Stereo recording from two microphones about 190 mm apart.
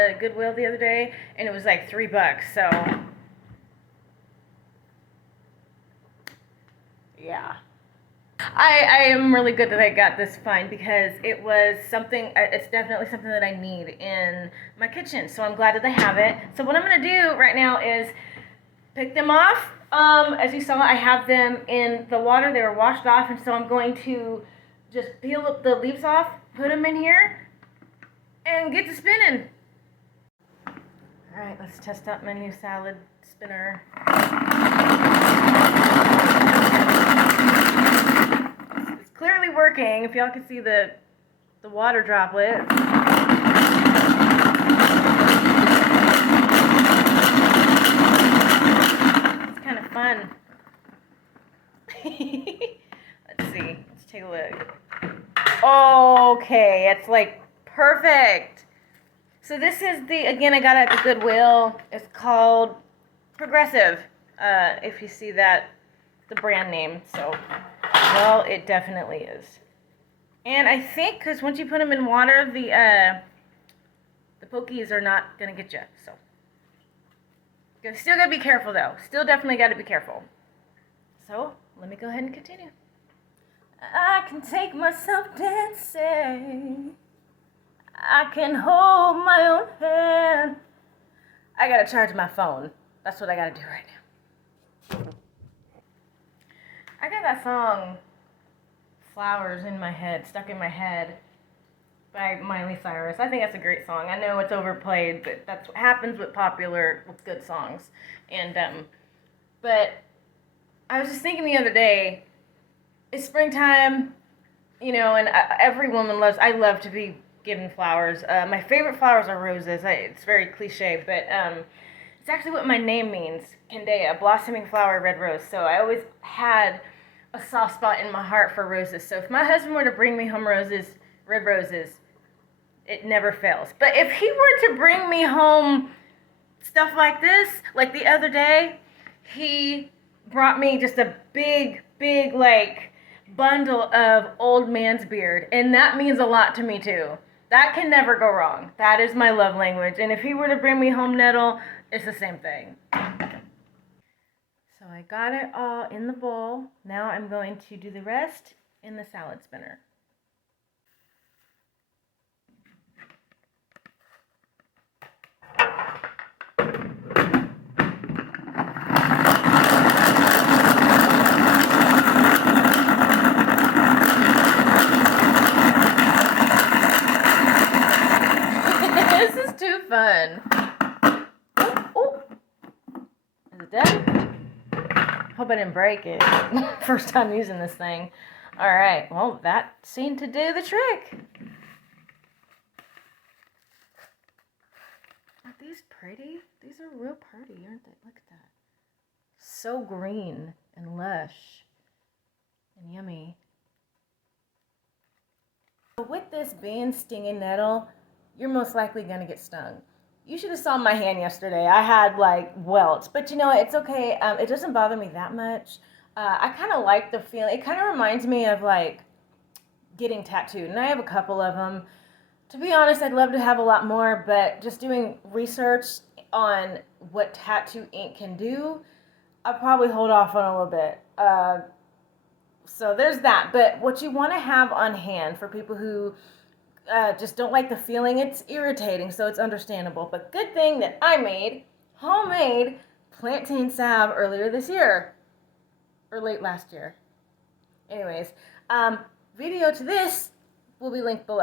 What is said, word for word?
at Goodwill the other day, and it was like three bucks. So yeah, I I am really good that I got this find because it was something. It's definitely something that I need in my kitchen. So I'm glad that they have it. So what I'm gonna do right now is pick them off. Um, as you saw, I have them in the water. They were washed off, and so I'm going to just peel up the leaves off, put them in here, and get to spinning. All right, let's test out my new salad spinner. It's, it's clearly working. If y'all can see the the water droplet. Fun. Let's see. Let's take a look. Okay, it's like perfect. So this is the, again, I got it at the Goodwill. It's called Progressive. Uh, if you see that, the brand name. So, well, it definitely is. And I think because once you put them in water, the uh, the pokies are not gonna get you. So. Still got to be careful, though. Still definitely got to be careful. So, let me go ahead and continue. I can take myself dancing. I can hold my own hand. I got to charge my phone. That's what I got to do right now. I got that song, Flowers, in my head, stuck in my head, by Miley Cyrus. I think that's a great song. I know it's overplayed, but that's what happens with popular, with good songs. And, um, but I was just thinking the other day, it's springtime, you know, and I, every woman loves, I love to be given flowers. Uh, my favorite flowers are roses. I, it's very cliche, but um, it's actually what my name means, Kendaya, blossoming flower, red rose. So I always had a soft spot in my heart for roses. So if my husband were to bring me home roses, red roses, it never fails. But if he were to bring me home stuff like this, like the other day, he brought me just a big, big, like, bundle of old man's beard. And that means a lot to me, too. That can never go wrong. That is my love language. And if he were to bring me home nettle, it's the same thing. So I got it all in the bowl. Now I'm going to do the rest in the salad spinner. Fun. Oh, oh. Is it done? Hope I didn't break it. First time using this thing. Alright, well, that seemed to do the trick. Aren't these pretty? These are real pretty, aren't they? Look at that. So green and lush and yummy. With this being stinging nettle, you're most likely going to get stung. You should have saw my hand yesterday. I had like welts, but you know, it's okay. Um, it doesn't bother me that much. Uh, I kind of like the feeling. It kind of reminds me of like getting tattooed, and I have a couple of them. To be honest, I'd love to have a lot more, but just doing research on what tattoo ink can do, I'll probably hold off on a little bit. Uh, so there's that. But what you want to have on hand for people who Uh, just don't like the feeling, it's irritating, so it's understandable. But good thing that I made homemade plantain salve earlier this year. Or late last year. Anyways, um, video to this will be linked below.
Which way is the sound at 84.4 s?
10° right (ahead or behind).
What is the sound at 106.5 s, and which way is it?
Speech, 5° right (ahead or behind).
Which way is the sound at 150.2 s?
35° left (ahead or behind).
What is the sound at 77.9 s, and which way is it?
Female singing, 10° right (ahead or behind).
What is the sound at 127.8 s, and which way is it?
A woman's voice, 10° right (ahead or behind).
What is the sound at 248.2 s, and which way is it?
A woman's voice, 10° right (ahead or behind).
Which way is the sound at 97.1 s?
30° left (ahead or behind).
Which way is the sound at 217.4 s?
10° right (ahead or behind).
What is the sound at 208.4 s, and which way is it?
A woman's voice, 10° right (ahead or behind).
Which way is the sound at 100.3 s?
30° left (ahead or behind).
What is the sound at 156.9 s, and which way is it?
A woman's voice, 10° right (ahead or behind).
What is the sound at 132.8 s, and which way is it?
A woman's voice, 10° right (ahead or behind).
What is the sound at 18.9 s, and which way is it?
Speech, 10° right (ahead or behind).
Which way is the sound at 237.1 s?
10° right (ahead or behind).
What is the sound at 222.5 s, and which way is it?
A woman's voice, 10° right (ahead or behind).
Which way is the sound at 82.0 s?
15° right (ahead or behind).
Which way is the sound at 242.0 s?
10° right (ahead or behind).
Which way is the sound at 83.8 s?
10° right (ahead or behind).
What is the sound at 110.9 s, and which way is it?
Speech, 15° right (ahead or behind).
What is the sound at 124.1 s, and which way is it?
A woman's voice, 25° left (ahead or behind).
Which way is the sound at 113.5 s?
10° right (ahead or behind).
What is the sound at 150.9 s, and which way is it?
A woman's voice, 10° right (ahead or behind).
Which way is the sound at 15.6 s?
40° left (ahead or behind).